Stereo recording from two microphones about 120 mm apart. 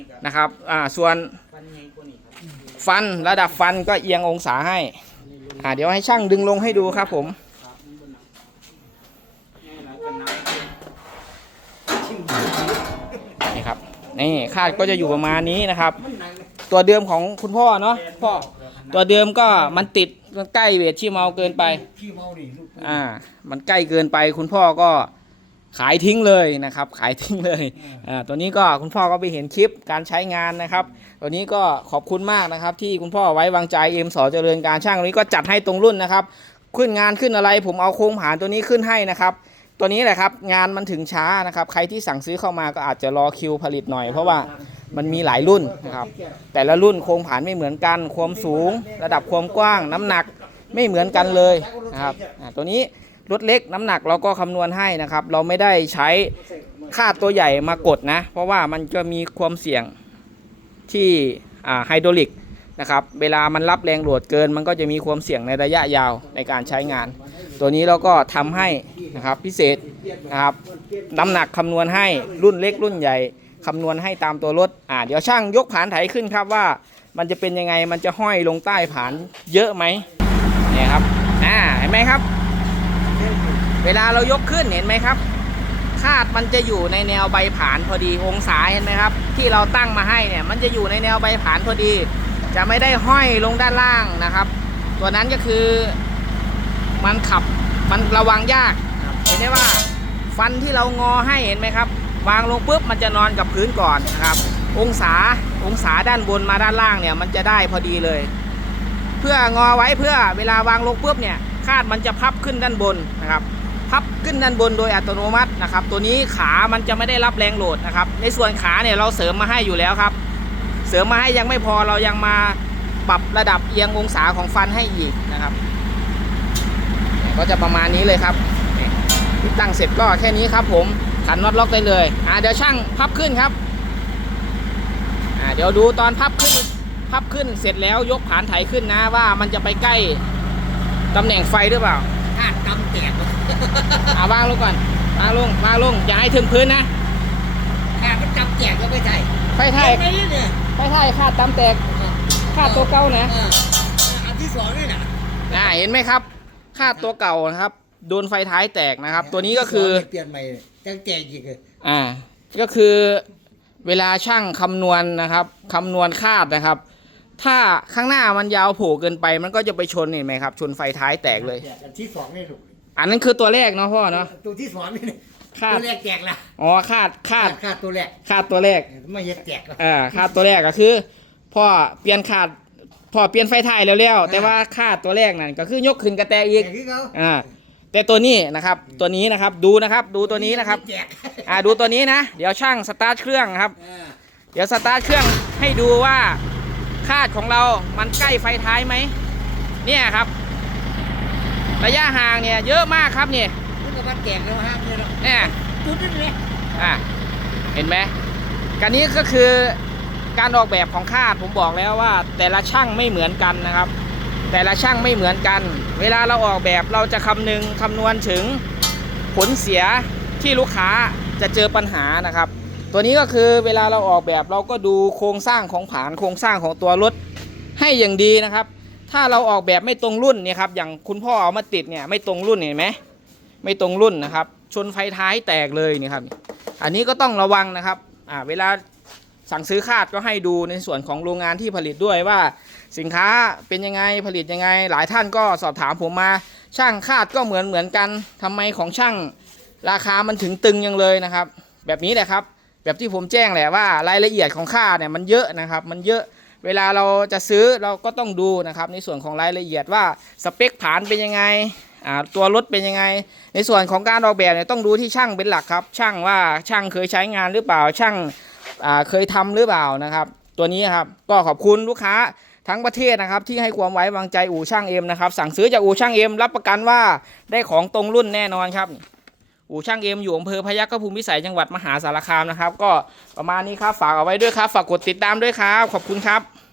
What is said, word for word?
นะครับอ่าส่วนฟันระดับฟันก็เอียงองศาให้อ่าเดี๋ยวให้ช่างดึงลงให้ดูครับผมนี่ครับนี่คาดก็จะอยู่ประมาณนี้นะครับตัวเดิมของคุณพ่อเนาะพ่อตัวเดิมก็มันติดมันใกล้เวทขี้เมาเกินไปอ่ามันใกล้เกินไปคุณพ่อก็ขายทิ้งเลยนะครับขายทิ้งเลยอ่าตัวนี้ก็คุณพ่อก็ไปเห็นคลิปการใช้งานนะครับตัวนี้ก็ขอบคุณมากนะครับที่คุณพ่อไว้วางใจเอ็มสอเจริญการช่างตัวนี้ก็จัดให้ตรงรุ่นนะครับขึ้นงานขึ้นอะไรผมเอาโครงผานตัวนี้ขึ้นให้นะครับตัวนี้แหละครับงานมันถึงช้านะครับใครที่สั่งซื้อเข้ามาก็อาจจะรอคิวผลิตหน่อยเพราะว่ามันมีหลายรุ่นนะครับแต่ละรุ่นโครงผานไม่เหมือนกันความสูงระดับความกว้างน้ำหนักไม่เหมือนกันเลยนะครับตัวนี้รถเล็กน้ำหนักเราก็คำนวณให้นะครับเราไม่ได้ใช้ค่าตัวใหญ่มากดนะเพราะว่ามันจะมีความเสี่ยงที่ไฮดรอลิกนะครับเวลามันรับแรงโหลดเกินมันก็จะมีความเสี่ยงในระยะยาวในการใช้งานตัวนี้เราก็ทำให้นะครับพิเศษนะครับน้ำหนักคำนวณให้รุ่นเล็กรุ่นใหญ่คำนวณให้ตามตัวรถอ่าเดี๋ยวช่างยกผานไถขึ้นครับว่ามันจะเป็นยังไงมันจะห้อยลงใต้ผานเยอะไหมเนี่ยครับอ่าเห็นไหมครับเวลาเรายกขึ้นเห็นไหมครับคาดมันจะอยู่ในแนวใบผานพอดีองศาเห็นไหมครับที่เราตั้งมาให้เนี่ยมันจะอยู่ในแนวใบผานพอดีจะไม่ได้ห้อยลงด้านล่างนะครับตัวนั้นก็คือมันขับมันระวังยากเห็นไหมว่าฟันที่เรางอให้เห็นไหมครับวางลงปุ๊บมันจะนอนกับพื้นก่อนนะครับองศาองศาด้านบนมาด้านล่างเนี่ยมันจะได้พอดีเลยเพื่องอไว้เพื่อเวลาวางลงปุ๊บเนี่ยคาดมันจะพับขึ้นด้านบนนะครับพับขึ้นด้านบนโดยอัตโนมัตินะครับตัวนี้ขามันจะไม่ได้รับแรงโหลดนะครับในส่วนขาเนี่ยเราเสริมมาให้อยู่แล้วครับเสริมมาให้ยังไม่พอเรายังมาปรับระดับเอียงองศาของฟันให้อีกนะครับก็จะประมาณนี้เลยครับติดตั้งเสร็จก็แค่นี้ครับผมขันน็อตล็อกได้เลยอ่าเดี๋ยวช่างพับขึ้นครับอ่าเดี๋ยวดูตอนพับขึ้นพับขึ้นเสร็จแล้วยกผานไถขึ้นนะว่ามันจะไปใกล้ตำแหน่งไฟหรือเปล่าอ่ากำแตกอ่าวางลงก่อนวางลงวางลงอย่าให้ถึงพื้นนะอ่ามันจำแตกก็ไม่ใช่ไฟไทยไฟไทยคาดตำแตกคาดตัวเก่านะอันที่สองนี่นะอ่าเห็นไหมครับคาดตัวเก่านะครับโดนไฟท้ายแตกนะครับตัวนี้ก็คือเปลี่ยนใหม่ยังแตกอีกเลยอ่าก็คือเวลาช่างคำนวณนะครับคำนวณคาดนะครับถ้าข้างหน้ามันยาวโผล่เกินไปมันก็จะไปชนเห็นไหมครับชนไฟท้ายแตกเลยอันที่สองนี่ถูกอันนั้นคือตัวแรกเนาะพ่อเนาะตัวที่สองนี่คาดตัวแรกแตกละอ๋อคาดคาดคาดตัวแรกคาดตัวแรกไม่เห็นแตกอ่าคาดตัวแรกก็คือพ่อเปลี่ยนคาดพ่อเปลี่ยนไฟท้ายแล้วๆแต่ว่าคาดตัวแรกนั่นก็คือยกขึ้นกระแตอีกอ่าแต่ตัวนี้นะครับตัวนี้นะครับดูนะครับดูตัวนี้นะครับอ่าดูตัวนี้นะเดี๋ยวช่างสตาร์ทเครื่องครับเดี๋ยวสตาร์ทเครื่องให้ดูว่าคาดของเรามันใกล้ไฟท้ายไหมเนี่ยครับระยะห่างเนี่ยเยอะมากครับเนี่ยมันแตกแล้วห่างเลยเนาะเนี่ยจุดนี้เลยอ่าเห็นไหมการนี้ก็คือการออกแบบของคาดผมบอกแล้วว่าแต่ละช่างไม่เหมือนกันนะครับแต่ละช่างไม่เหมือนกันเวลาเราออกแบบเราจะคำนึงคำนวณถึงผลเสียที่ลูกค้าจะเจอปัญหานะครับตัวนี้ก็คือเวลาเราออกแบบเราก็ดูโครงสร้างของผานโครงสร้างของตัวรถให้อย่างดีนะครับถ้าเราออกแบบไม่ตรงรุ่นเนี่ยครับอย่างคุณพ่อเอามาติดเนี่ยไม่ตรงรุ่นเห็นไหมไม่ตรงรุ่นนะครับชนไฟท้ายแตกเลยนี่ครับอันนี้ก็ต้องระวังนะครับอ่าเวลาสั่งซื้อคาดก็ให้ดูในส่วนของโรงงานที่ผลิตด้วยว่าสินค้าเป็นยังไงผลิตยังไงหลายท่านก็สอบถามผมมาช่างคาดก็เหมือนเหมือนกันทำไมของช่างราคามันถึงตึงยังเลยนะครับแบบนี้แหละครับแบบที่ผมแจ้งแหละว่ารายละเอียดของคาดเนี่ยมันเยอะนะครับมันเยอะเวลาเราจะซื้อเราก็ต้องดูนะครับในส่วนของรายละเอียดว่าสเปคผานเป็นยังไงอ่าตัวรถเป็นยังไงในส่วนของการออกแบบเนี่ยต้องดูที่ช่างเป็นหลักครับช่างว่าช่างเคยใช้งานหรือเปล่าช่างอ่าเคยทำหรือเปล่านะครับตัวนี้ครับก็ขอบคุณลูกค้าทั้งประเทศนะครับที่ให้ความไว้วางใจอู่ช่างเอ็มนะครับสั่งซื้อจากอู่ช่างเอ็มรับประกันว่าได้ของตรงรุ่นแน่นอนครับอู่ช่างเอ็มอยู่อำเภอพยัคฆภูมิพิสัยจังหวัดมหาสารคามนะครับก็ประมาณนี้ครับฝากเอาไว้ด้วยครับฝากกดติดตามด้วยครับขอบคุณครับ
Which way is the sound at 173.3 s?
90° left.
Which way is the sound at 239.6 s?
25° left (ahead or behind).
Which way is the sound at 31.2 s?
35° left (ahead or behind).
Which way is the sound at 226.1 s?
15° left (ahead or behind).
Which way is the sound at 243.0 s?
20° left (ahead or behind).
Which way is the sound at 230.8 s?
Centre (ahead or behind).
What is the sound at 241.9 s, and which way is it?
Speech, 55° left (ahead or behind).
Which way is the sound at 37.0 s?
30° left (ahead or behind).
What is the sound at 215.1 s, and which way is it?
Speech, 35° left (ahead or behind).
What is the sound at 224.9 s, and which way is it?
A man's voice, 30° left (ahead or behind).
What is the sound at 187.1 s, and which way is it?
Speech, 90° left.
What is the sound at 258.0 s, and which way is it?
Speech, 55° left (ahead or behind).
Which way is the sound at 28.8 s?
20° left (ahead or behind).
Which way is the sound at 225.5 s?
40° left (ahead or behind).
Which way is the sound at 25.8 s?
50° left (ahead or behind).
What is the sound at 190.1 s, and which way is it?
Speech, 20° left (ahead or behind).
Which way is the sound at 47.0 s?
25° left (ahead or behind).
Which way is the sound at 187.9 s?
70° left (ahead or behind).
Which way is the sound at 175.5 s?
90° left.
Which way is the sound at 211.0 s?
25° left (ahead or behind).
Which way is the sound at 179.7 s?
90° left.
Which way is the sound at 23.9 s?
30° left (ahead or behind).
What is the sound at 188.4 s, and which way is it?
Speech, 35° left (ahead or behind).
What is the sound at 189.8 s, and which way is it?
Speech, 40° left (ahead or behind).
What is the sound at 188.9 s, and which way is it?
Speech, 55° left (ahead or behind).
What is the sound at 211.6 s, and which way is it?
Speech, 40° left (ahead or behind).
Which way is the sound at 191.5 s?
20° left (ahead or behind).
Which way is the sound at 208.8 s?
30° left (ahead or behind).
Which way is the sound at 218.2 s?
15° left (ahead or behind).